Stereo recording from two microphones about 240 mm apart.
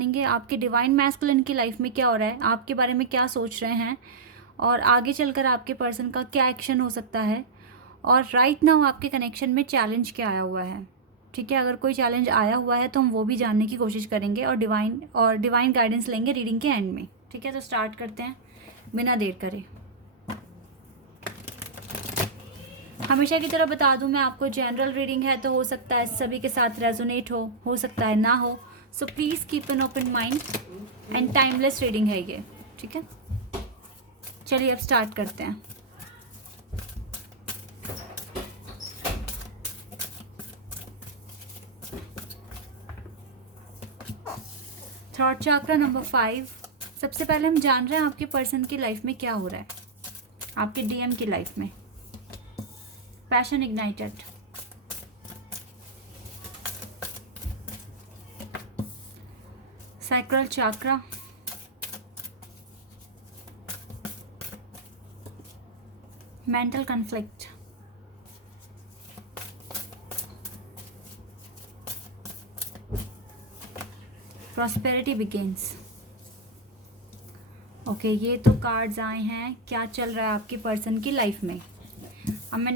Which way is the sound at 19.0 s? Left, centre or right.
Right.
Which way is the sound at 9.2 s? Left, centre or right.
Right.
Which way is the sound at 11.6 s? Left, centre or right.
Right.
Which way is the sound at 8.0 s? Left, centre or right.
Right.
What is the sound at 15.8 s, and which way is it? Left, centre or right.
A woman's voice, right.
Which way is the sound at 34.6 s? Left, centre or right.
Right.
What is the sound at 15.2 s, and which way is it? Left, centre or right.
Speech, right.